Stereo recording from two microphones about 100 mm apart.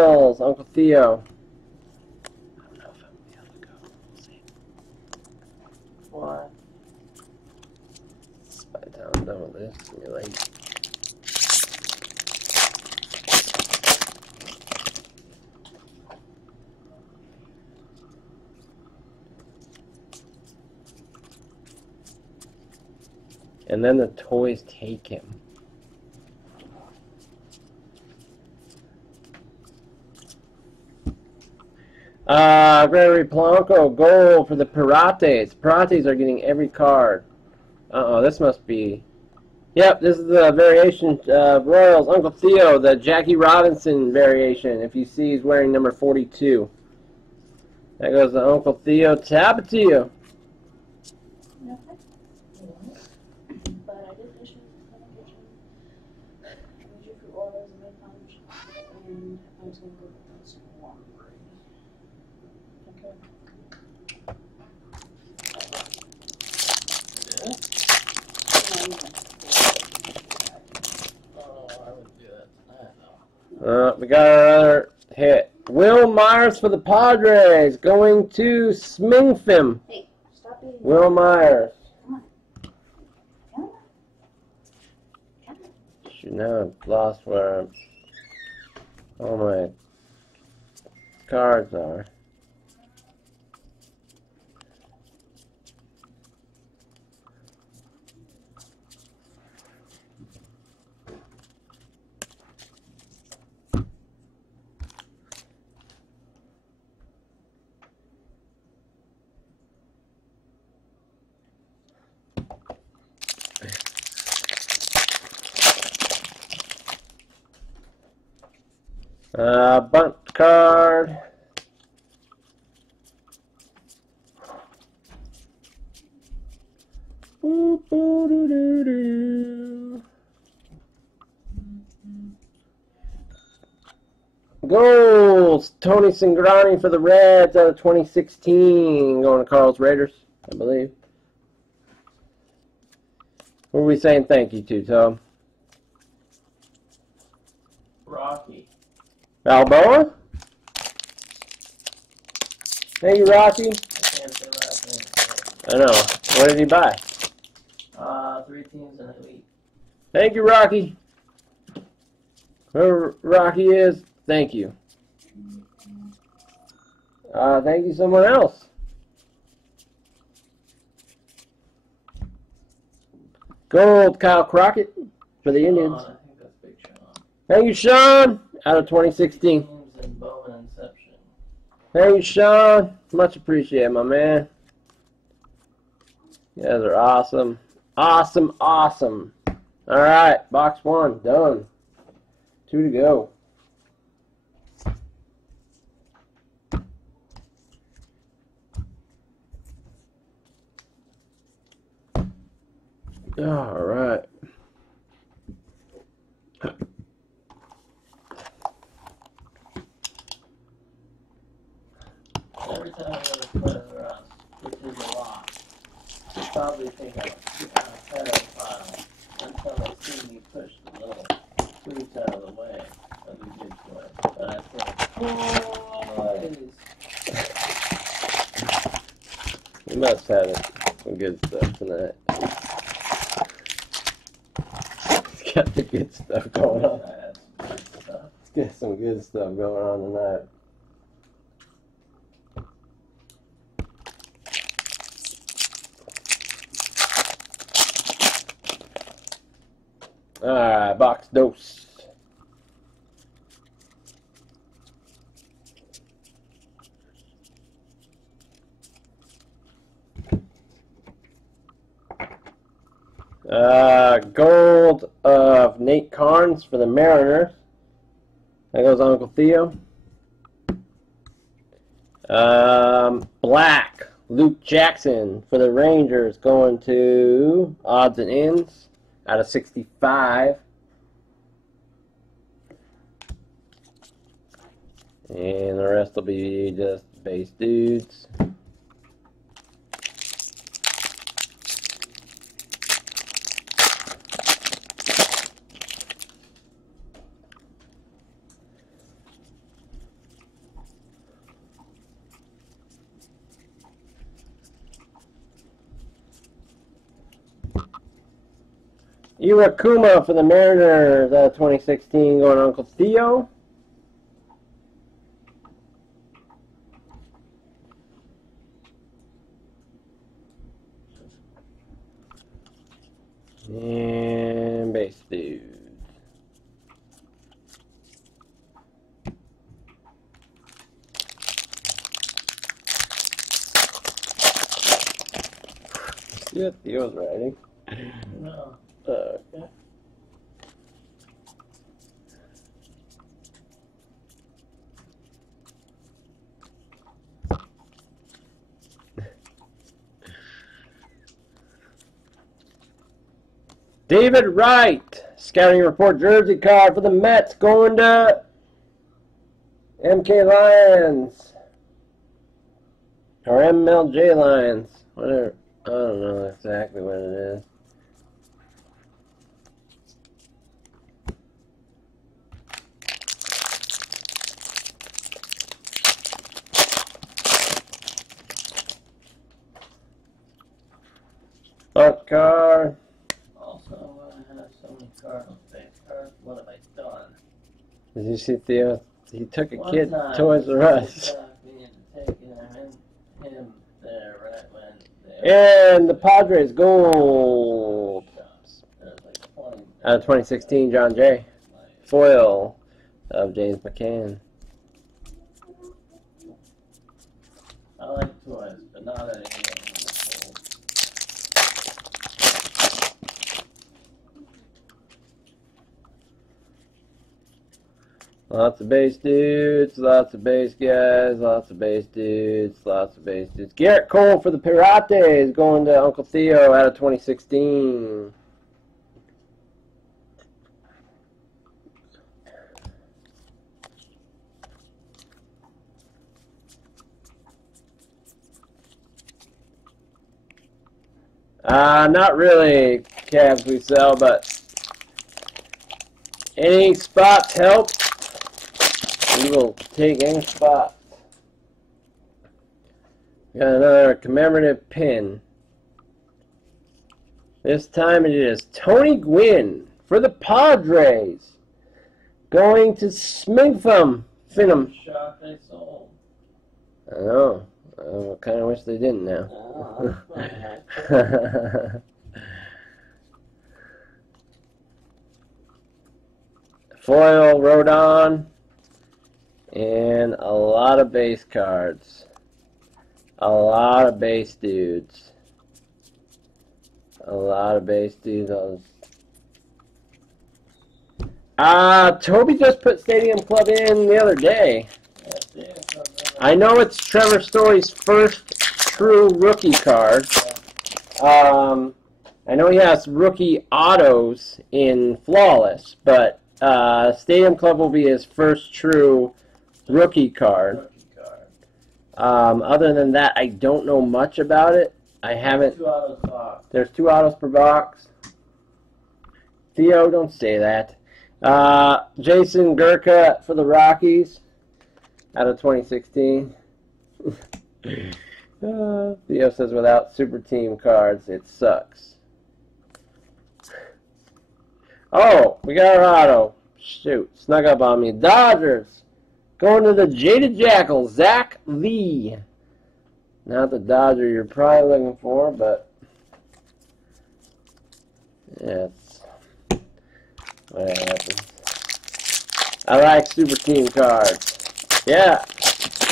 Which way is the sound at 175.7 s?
35° right (ahead or behind).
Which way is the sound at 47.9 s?
Centre (ahead or behind).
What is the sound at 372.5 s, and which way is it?
Crushing, 5° right (ahead or behind).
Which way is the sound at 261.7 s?
35° left (ahead or behind).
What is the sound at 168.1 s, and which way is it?
Speech, 15° left (ahead or behind).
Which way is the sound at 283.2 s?
25° left (ahead or behind).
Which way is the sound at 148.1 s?
20° right (ahead or behind).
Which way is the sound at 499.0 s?
15° left (ahead or behind).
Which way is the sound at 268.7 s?
5° right (ahead or behind).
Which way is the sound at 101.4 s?
5° right (ahead or behind).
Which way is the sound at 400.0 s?
Centre (ahead or behind).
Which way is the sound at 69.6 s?
5° left (ahead or behind).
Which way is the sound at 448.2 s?
5° left (ahead or behind).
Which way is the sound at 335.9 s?
10° left (ahead or behind).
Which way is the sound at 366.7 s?
20° left (ahead or behind).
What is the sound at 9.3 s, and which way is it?
Speech, 5° right (ahead or behind).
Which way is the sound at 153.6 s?
10° left (ahead or behind).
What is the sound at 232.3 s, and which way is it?
Crumpling, 20° right (ahead or behind).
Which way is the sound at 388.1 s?
Centre (ahead or behind).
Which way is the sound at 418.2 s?
Centre (ahead or behind).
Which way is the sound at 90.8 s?
Centre (ahead or behind).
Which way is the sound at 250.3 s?
Centre (ahead or behind).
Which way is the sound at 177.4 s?
15° left (ahead or behind).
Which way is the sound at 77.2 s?
20° right (ahead or behind).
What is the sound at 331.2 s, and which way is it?
Crumpling, 10° left (ahead or behind).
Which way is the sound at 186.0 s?
Centre (ahead or behind).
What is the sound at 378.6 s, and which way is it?
Crunch, 20° left (ahead or behind).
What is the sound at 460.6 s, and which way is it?
Speech, 20° right (ahead or behind).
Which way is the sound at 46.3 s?
10° right (ahead or behind).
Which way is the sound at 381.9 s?
5° left (ahead or behind).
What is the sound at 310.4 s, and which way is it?
A man's voice, 20° right (ahead or behind).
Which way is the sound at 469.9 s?
5° right (ahead or behind).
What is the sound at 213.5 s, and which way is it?
Speech, centre (ahead or behind).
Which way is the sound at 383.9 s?
30° right (ahead or behind).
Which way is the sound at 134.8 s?
10° left (ahead or behind).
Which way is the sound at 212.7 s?
20° left (ahead or behind).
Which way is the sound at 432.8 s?
20° left (ahead or behind).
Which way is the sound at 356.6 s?
15° right (ahead or behind).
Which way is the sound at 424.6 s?
15° right (ahead or behind).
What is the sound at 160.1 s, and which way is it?
Speech, centre (ahead or behind).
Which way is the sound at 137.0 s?
15° right (ahead or behind).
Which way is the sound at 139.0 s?
Centre (ahead or behind).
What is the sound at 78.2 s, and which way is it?
Speech, 35° right (ahead or behind).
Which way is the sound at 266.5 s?
10° right (ahead or behind).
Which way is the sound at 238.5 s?
40° left (ahead or behind).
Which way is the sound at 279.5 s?
15° left (ahead or behind).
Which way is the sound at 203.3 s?
Centre (ahead or behind).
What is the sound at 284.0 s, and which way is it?
Speech, 5° left (ahead or behind).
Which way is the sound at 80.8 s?
10° left (ahead or behind).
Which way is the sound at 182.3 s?
Centre (ahead or behind).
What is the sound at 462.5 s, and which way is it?
Speech, 20° right (ahead or behind).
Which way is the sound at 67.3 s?
10° left (ahead or behind).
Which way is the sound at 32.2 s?
Centre (ahead or behind).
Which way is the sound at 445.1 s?
20° left (ahead or behind).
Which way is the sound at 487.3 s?
5° left (ahead or behind).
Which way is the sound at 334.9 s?
5° left (ahead or behind).